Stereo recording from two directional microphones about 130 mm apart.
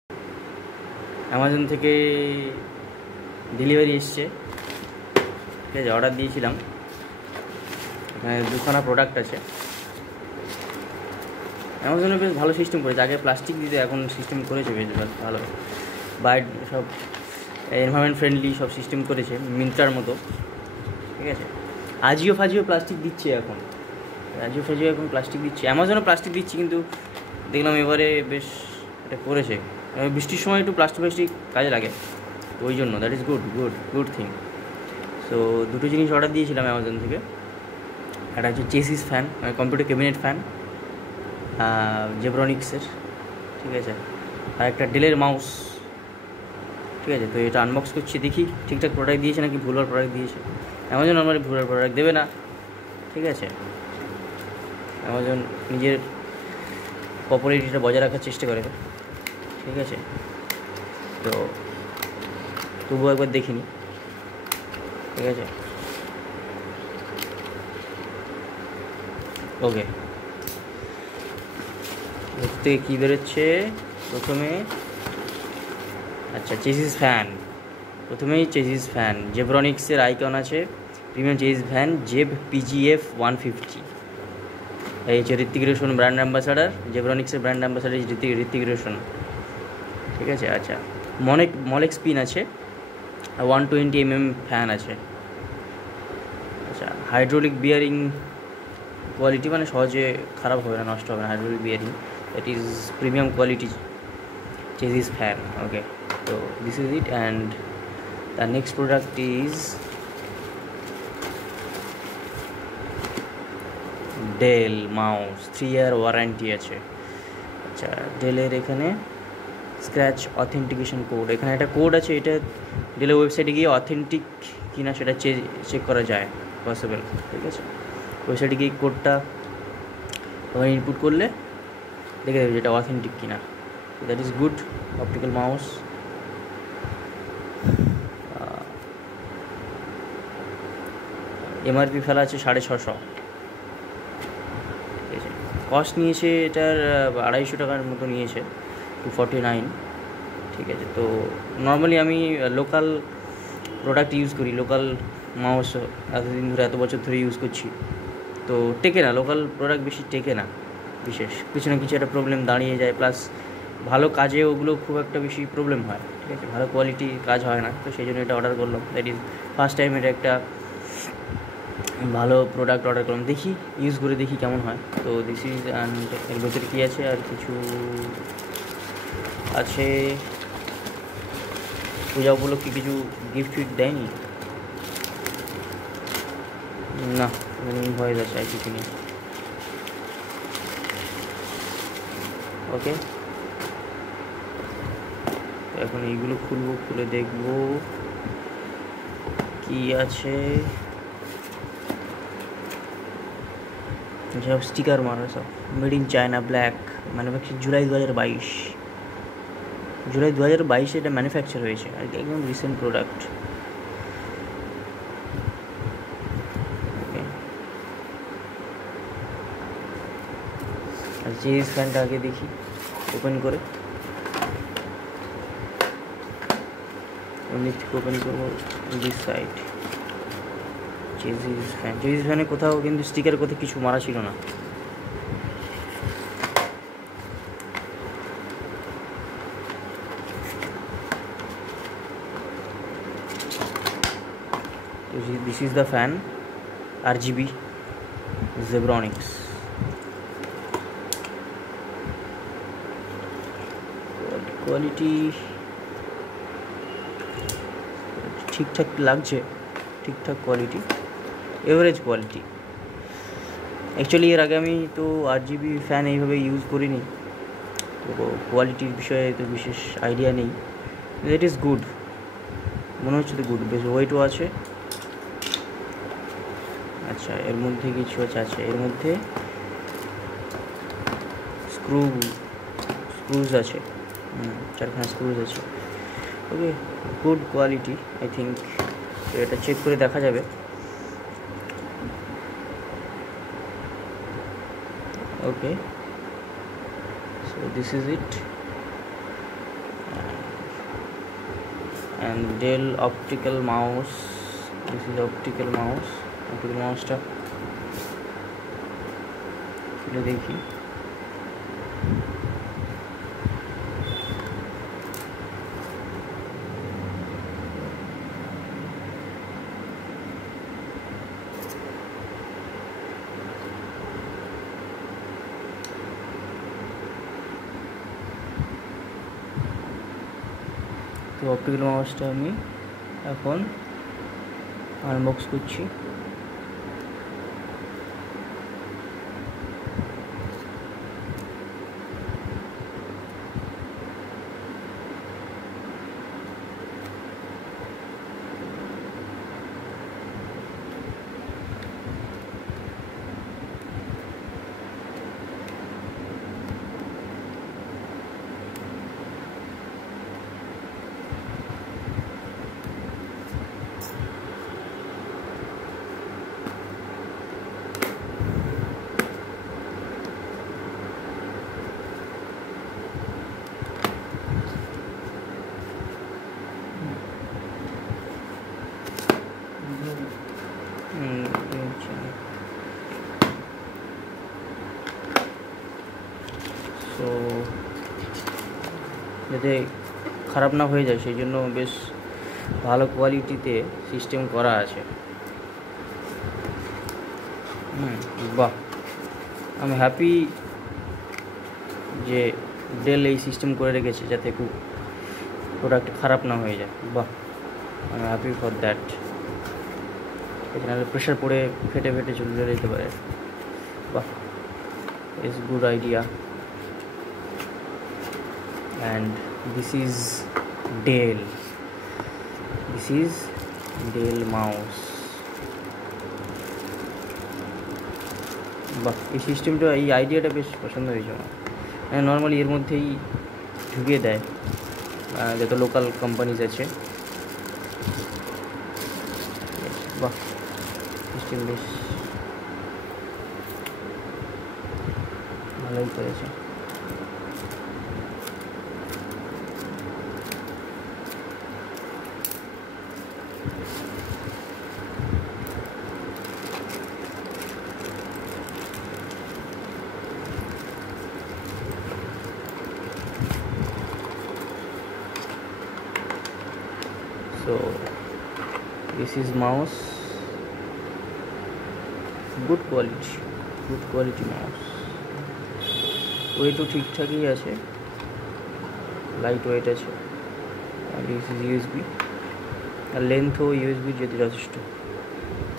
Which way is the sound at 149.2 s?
5° left (ahead or behind).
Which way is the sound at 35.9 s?
15° left (ahead or behind).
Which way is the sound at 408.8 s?
10° left (ahead or behind).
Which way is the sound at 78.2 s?
5° left (ahead or behind).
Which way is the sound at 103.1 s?
5° left (ahead or behind).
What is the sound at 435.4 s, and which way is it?
Speech, 15° left (ahead or behind).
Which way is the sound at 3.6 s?
25° left (ahead or behind).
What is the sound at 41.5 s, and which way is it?
Speech, 15° left (ahead or behind).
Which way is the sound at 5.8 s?
20° left (ahead or behind).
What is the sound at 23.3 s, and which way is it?
Speech, 25° left (ahead or behind).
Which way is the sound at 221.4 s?
30° right (ahead or behind).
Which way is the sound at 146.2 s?
Centre (ahead or behind).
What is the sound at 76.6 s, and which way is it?
Speech, 5° right (ahead or behind).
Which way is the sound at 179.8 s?
10° left (ahead or behind).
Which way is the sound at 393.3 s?
10° left (ahead or behind).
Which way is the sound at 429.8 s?
10° left (ahead or behind).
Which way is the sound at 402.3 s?
5° left (ahead or behind).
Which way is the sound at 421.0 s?
20° left (ahead or behind).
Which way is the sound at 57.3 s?
15° left (ahead or behind).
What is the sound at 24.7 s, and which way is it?
Speech, 5° left (ahead or behind).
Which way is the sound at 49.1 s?
15° left (ahead or behind).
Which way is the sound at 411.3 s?
10° left (ahead or behind).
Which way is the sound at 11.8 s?
25° left (ahead or behind).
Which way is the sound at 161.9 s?
5° left (ahead or behind).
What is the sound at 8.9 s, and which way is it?
Speech, 25° left (ahead or behind).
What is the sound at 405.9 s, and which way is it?
Speech, 10° left (ahead or behind).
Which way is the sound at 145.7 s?
10° right (ahead or behind).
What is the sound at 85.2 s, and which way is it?
Speech, 5° left (ahead or behind).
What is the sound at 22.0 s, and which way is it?
Speech, 10° left (ahead or behind).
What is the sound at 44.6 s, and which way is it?
Speech, 15° left (ahead or behind).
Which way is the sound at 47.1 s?
15° left (ahead or behind).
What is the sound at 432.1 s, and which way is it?
Speech, 5° left (ahead or behind).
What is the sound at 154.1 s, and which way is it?
Speech, 5° left (ahead or behind).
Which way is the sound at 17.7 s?
20° left (ahead or behind).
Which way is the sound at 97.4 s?
10° left (ahead or behind).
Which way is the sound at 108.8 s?
25° left (ahead or behind).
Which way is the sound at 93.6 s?
10° left (ahead or behind).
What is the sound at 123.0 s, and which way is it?
Speech, 5° left (ahead or behind).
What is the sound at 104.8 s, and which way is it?
Speech, 5° left (ahead or behind).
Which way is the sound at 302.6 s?
5° right (ahead or behind).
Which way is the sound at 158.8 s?
10° left (ahead or behind).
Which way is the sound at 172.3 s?
10° left (ahead or behind).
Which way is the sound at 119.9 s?
25° left (ahead or behind).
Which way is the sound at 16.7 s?
35° left (ahead or behind).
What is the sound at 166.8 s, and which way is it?
Speech, 10° left (ahead or behind).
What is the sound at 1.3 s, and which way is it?
Speech, 25° left (ahead or behind).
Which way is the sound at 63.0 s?
20° left (ahead or behind).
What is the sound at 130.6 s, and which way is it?
Speech, 10° left (ahead or behind).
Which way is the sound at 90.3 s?
15° left (ahead or behind).